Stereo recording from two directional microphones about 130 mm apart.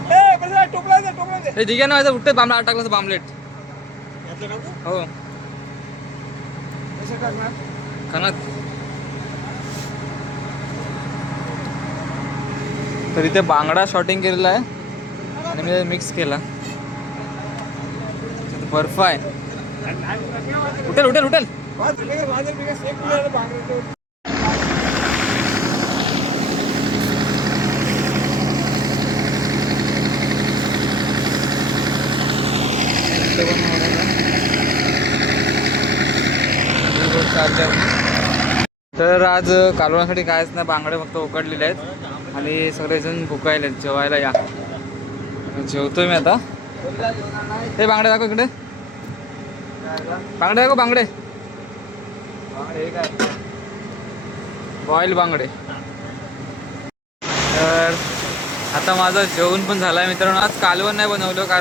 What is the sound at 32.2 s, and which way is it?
Vehicle, 50° right (ahead or behind).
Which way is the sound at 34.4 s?
90° right.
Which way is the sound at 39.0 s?
25° left (ahead or behind).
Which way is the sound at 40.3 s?
30° left (ahead or behind).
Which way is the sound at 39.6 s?
40° left (ahead or behind).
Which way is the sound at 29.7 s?
30° right (ahead or behind).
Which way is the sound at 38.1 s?
10° left (ahead or behind).